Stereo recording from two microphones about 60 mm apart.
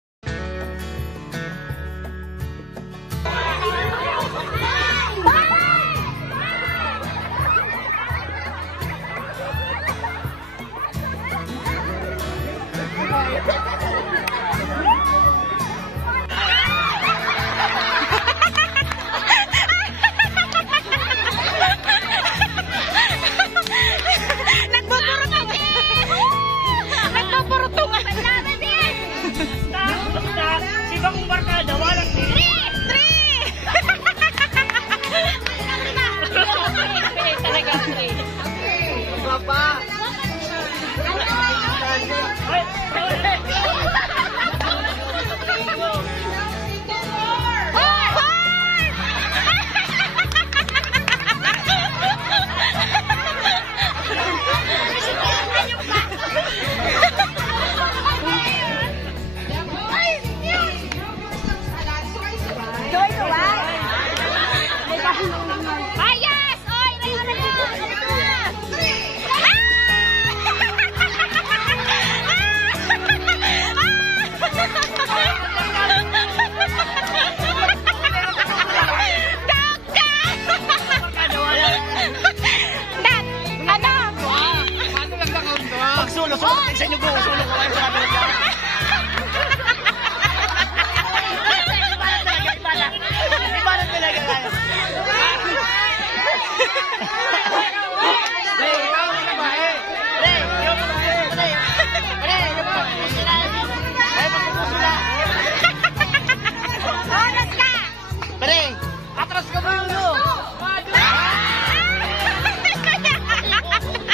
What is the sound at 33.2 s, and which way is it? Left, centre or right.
Music, left.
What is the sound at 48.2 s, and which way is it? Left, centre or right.
Music, left.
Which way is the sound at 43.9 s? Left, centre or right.
Centre.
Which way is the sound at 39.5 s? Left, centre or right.
Centre.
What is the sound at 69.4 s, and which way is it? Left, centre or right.
Music, left.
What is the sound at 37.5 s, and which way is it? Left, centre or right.
Music, left.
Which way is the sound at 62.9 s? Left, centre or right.
Left.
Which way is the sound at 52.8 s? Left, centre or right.
Left.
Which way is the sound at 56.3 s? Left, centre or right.
Centre.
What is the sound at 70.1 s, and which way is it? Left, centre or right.
Music, left.